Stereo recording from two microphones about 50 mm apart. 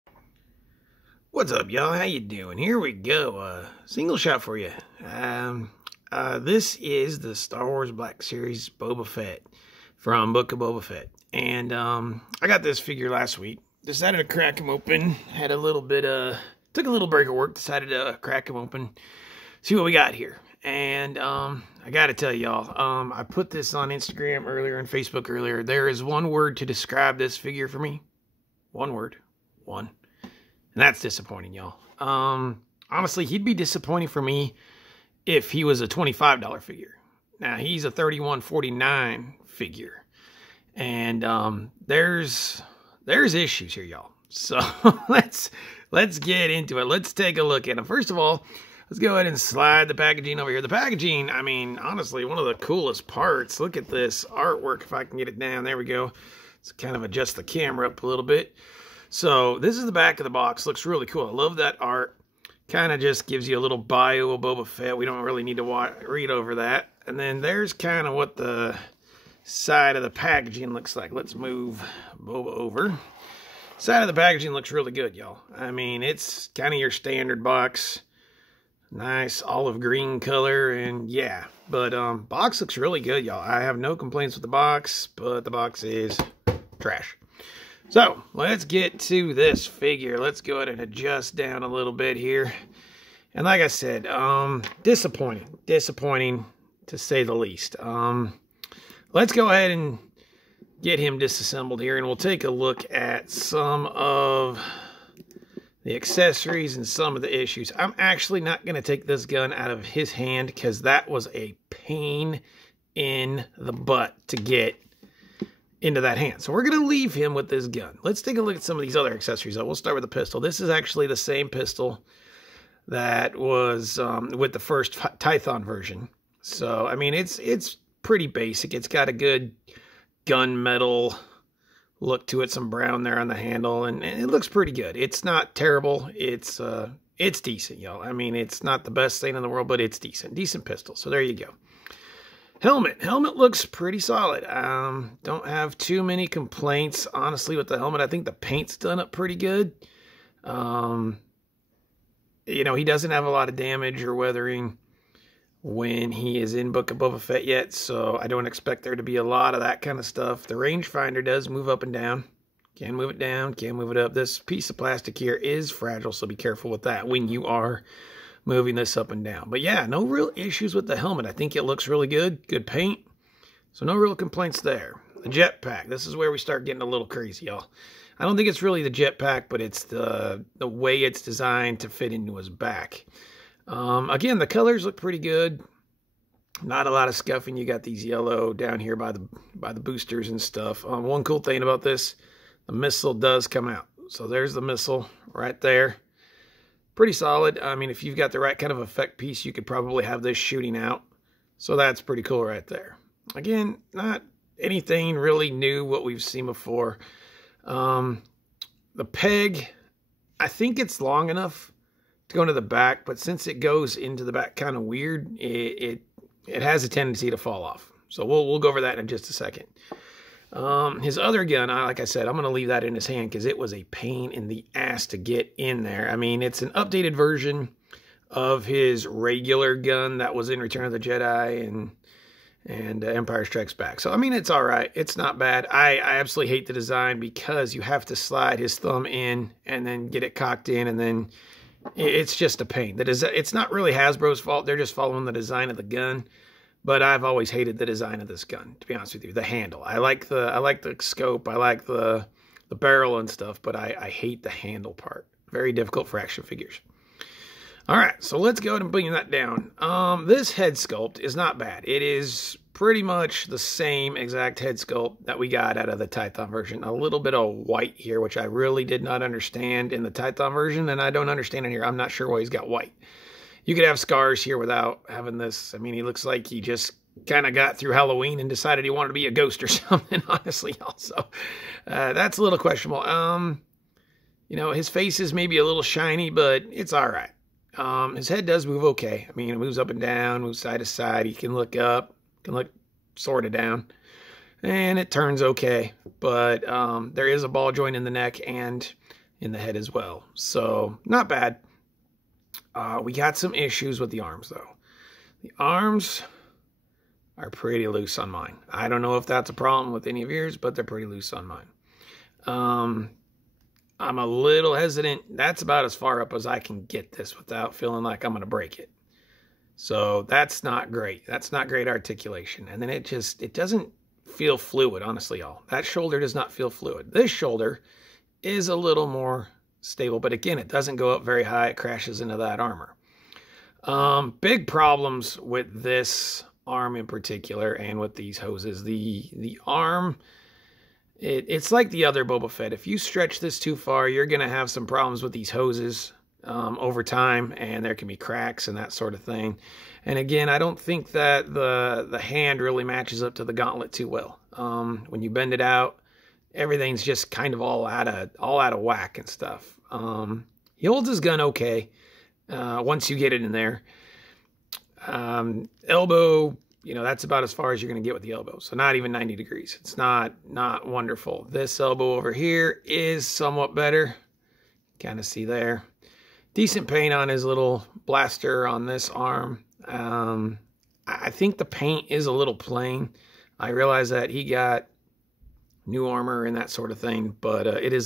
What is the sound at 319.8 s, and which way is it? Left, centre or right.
Speech, centre.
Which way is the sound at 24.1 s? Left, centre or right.
Left.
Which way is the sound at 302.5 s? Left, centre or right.
Centre.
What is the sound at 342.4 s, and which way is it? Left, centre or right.
Speech, centre.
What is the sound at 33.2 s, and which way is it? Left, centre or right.
Speech, centre.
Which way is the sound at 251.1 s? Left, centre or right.
Centre.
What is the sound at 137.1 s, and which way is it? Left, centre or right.
Speech, centre.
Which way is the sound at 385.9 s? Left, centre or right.
Centre.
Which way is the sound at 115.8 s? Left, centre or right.
Centre.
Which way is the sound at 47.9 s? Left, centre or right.
Right.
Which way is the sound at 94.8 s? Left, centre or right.
Centre.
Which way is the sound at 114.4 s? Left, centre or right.
Centre.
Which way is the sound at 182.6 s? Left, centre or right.
Centre.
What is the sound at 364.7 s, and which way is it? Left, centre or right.
Chewing, centre.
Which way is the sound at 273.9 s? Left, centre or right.
Centre.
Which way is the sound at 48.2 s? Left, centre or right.
Right.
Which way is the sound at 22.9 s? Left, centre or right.
Right.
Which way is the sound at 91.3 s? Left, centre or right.
Centre.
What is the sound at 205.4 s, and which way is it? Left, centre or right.
Speech, centre.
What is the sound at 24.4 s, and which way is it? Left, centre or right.
Speech, left.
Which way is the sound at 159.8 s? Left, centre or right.
Centre.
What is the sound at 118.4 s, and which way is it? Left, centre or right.
Speech, centre.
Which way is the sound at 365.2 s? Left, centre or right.
Centre.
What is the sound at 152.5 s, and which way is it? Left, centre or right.
Speech, centre.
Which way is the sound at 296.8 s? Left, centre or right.
Centre.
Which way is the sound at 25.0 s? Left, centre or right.
Centre.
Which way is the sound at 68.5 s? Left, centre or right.
Centre.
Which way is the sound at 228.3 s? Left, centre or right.
Centre.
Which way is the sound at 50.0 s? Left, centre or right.
Centre.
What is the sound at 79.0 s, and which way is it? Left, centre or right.
Speech, centre.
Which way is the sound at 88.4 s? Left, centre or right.
Centre.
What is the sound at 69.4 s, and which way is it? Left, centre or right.
Speech, centre.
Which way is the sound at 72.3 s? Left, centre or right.
Centre.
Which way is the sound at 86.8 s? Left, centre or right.
Centre.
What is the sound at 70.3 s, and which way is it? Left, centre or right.
Speech, right.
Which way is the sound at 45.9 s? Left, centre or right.
Centre.